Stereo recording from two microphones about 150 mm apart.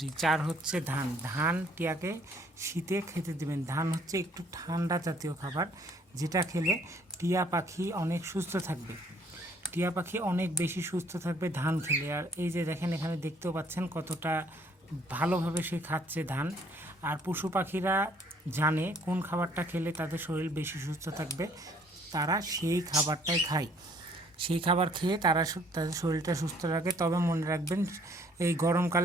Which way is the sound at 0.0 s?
Centre (ahead or behind).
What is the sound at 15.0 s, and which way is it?
Speech, 10° right (ahead or behind).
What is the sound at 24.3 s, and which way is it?
Speech, 35° right (ahead or behind).